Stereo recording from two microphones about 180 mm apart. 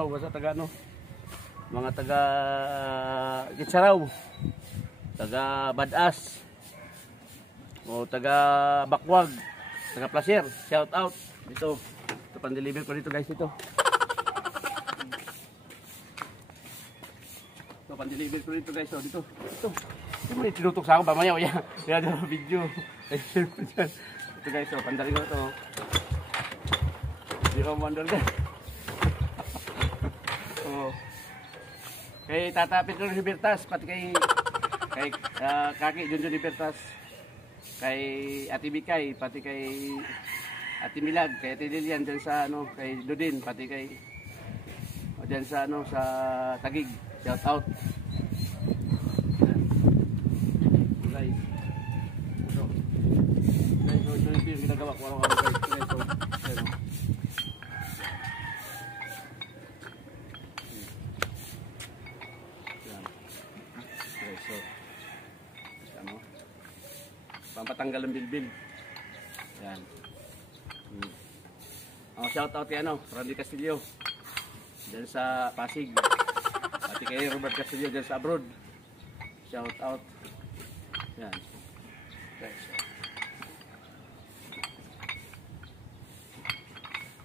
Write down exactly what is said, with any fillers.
Basta taga ano, mga taga Kitsaraw, taga Badas, o taga Bakwag, taga Placer, shout out dito. Ito pan-deliver ko dito guys, dito. Ito pan-deliver ko dito guys, oh, dito. Ito. Ito mo tinutok sa ako pamaya, kaya kaya dito video. Ito guys, oh, pandali ko ito. Di ko mandal guys. Oh. Kay Tata Pedro Libertas, pati kay kay uh, Kaki Junjun Libertas, kay Ate Bikay, pati kay Ate Milad, kay Ate Lilian diyan sa ano, kay Dudin, pati kay o diyan sa ano sa Tagig. Shout out. Guys. So, guys, so ito yung ginagawa ko araw-araw guys. Guys, so, pero so, ano, pampatanggal ang bilbil. Yan. Hmm. Oh, shout out kay ano, Randy Castillo dyan sa Pasig. Pati kay Robert Castillo dyan sa abroad. Shout out. Yan. Okay, so.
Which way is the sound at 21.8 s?
10° left (ahead or behind).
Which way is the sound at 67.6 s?
5° left (ahead or behind).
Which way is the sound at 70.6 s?
Centre (ahead or behind).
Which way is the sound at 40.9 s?
5° left (ahead or behind).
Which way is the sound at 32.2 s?
5° left (ahead or behind).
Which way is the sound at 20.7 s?
5° left (ahead or behind).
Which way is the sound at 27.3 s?
5° left (ahead or behind).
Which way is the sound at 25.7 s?
5° left (ahead or behind).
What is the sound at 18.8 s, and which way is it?
Speech, 25° left (ahead or behind).